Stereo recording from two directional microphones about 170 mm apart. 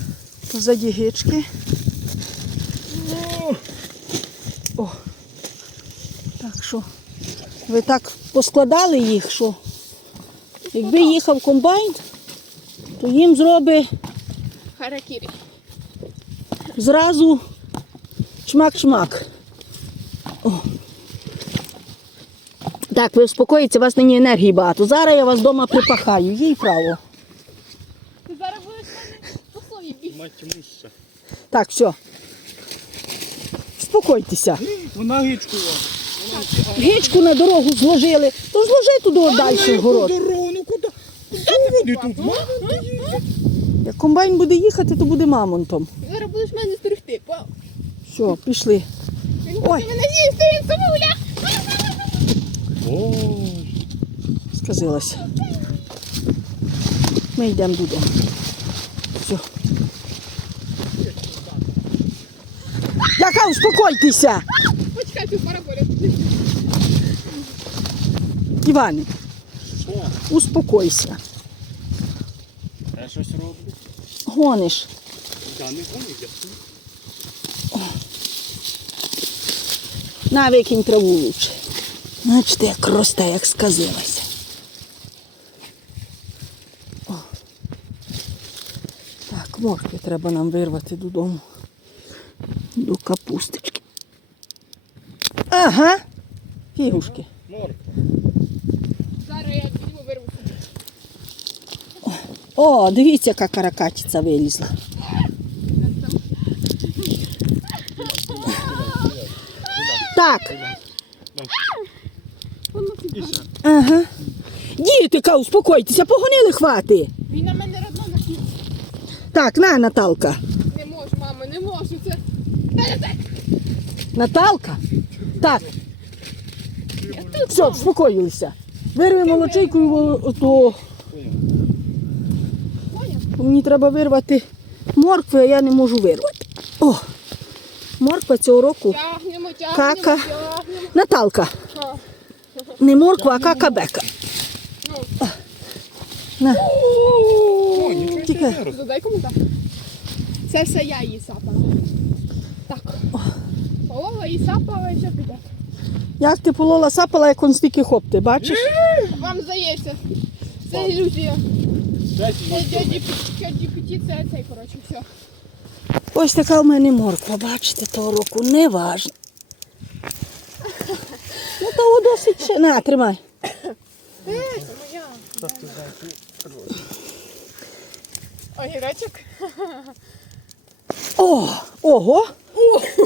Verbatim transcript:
Позаді гички. О! Так що, ви так поскладали їх, що якби їхав комбайн, то їм зробить харакірі. Зразу чмак-чмак. О. Так, ви успокоїться, у вас нині енергії багато. Зараз я вас вдома припахаю, їй право. Ти зараз будеш по слові бігти. Так, все. Успокойтеся. Вона гичку. Гичку на дорогу зложили. То зложи туди далі в город. Ну куди? Куди тут? Як комбайн буде їхати, то буде мамонтом. Зараз будеш мене стерегти. Все, пішли. Ой. Сказилась. Ми йдемо додому. Все. Яка, успокойтеся! Почекайте, параболю. Іване, успокойся. Я щось роблю. Гониш. Я не гоню, я тут. На, викинь траву лучше. Бачите, як росте, як сказилася. О. Так, моркви треба нам вирвати додому. До капусточки. Ага. Фігушки. Морква. Зараз я його вирву. О, дивіться, яка каракатиця вилізла. Так. Ага. Дітика, успокойтеся, погонили хвати. Він на мене родно накинув. Так, на, Наталка. Не можу, мама, не можу. Це... Наталка? Так. Все, успокоїлися. Вирвемо лочейкою, то... Мені треба вирвати моркву, а я не можу вирвати. О, морква цього року. Тягнемо, тягнемо, кака. Тягнемо. Наталка. А. Не морква, а кака-бека. Ну. На. О, тільки. Задай коментар. Це все я її сапала. Так. Полола і сапала, і все піде. Як ти полола сапала, як он стільки хопти, бачиш? Вам здається. Це ілюзія. Це дяді Петі, це цей, коротше, все. Ось така в мене морква, бачите, того року, не важно. Ну того досить ще. На, тримай. Це моя. Огірочок. О, ого.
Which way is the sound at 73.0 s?
90° left.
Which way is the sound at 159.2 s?
20° right (ahead or behind).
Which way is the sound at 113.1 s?
Centre (ahead or behind).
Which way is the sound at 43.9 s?
25° left (ahead or behind).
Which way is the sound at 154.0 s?
15° right (ahead or behind).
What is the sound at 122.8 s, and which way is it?
Speech, 75° left (ahead or behind).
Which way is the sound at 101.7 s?
40° left (ahead or behind).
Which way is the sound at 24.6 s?
15° left (ahead or behind).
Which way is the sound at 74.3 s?
35° left (ahead or behind).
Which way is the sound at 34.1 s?
35° left (ahead or behind).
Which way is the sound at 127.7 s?
35° left (ahead or behind).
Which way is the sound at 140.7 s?
5° left (ahead or behind).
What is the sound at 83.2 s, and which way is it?
Speech, 25° left (ahead or behind).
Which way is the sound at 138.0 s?
20° left (ahead or behind).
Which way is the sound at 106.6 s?
45° left (ahead or behind).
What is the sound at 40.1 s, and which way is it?
Speech, 90° left.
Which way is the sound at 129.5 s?
25° left (ahead or behind).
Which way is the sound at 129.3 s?
40° left (ahead or behind).